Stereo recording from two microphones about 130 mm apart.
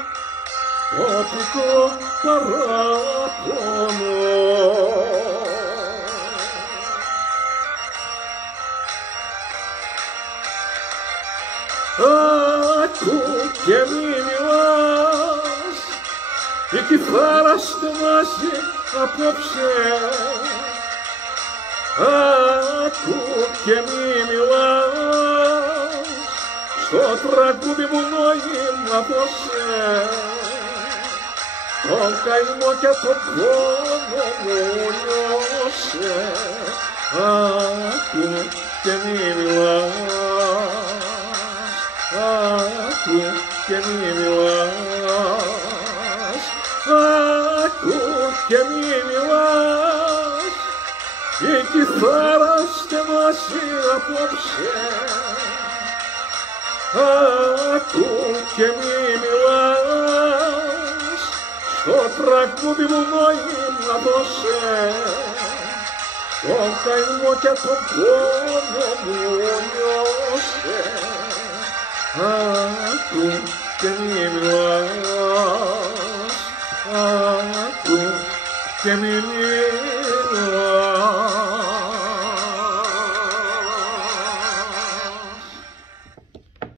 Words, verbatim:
Отко парапоно Aku κεμίμιος η κιθάρα στο μάζι απόψε Aku κεμίμιος στο τραγούδι μου νόημα απόψε τον καημό και τον πόνο μου νιώσε Aku κεμίμιος Aku και μη μιλάς, aku και μη μιλάς η κιθάρα στεμάσει απόψε Aku και μη μιλάς στο τραγούδι μου νόημα δώσε τον καημό και τον πόνο μου νιώσε Aku και μη μιλάς, aku και μη μιλάς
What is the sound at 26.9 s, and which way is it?
Music, 15° right (ahead or behind).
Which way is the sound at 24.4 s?
10° right (ahead or behind).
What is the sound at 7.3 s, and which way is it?
Music, 30° right (ahead or behind).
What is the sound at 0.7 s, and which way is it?
Music, 15° right (ahead or behind).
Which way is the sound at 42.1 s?
15° right (ahead or behind).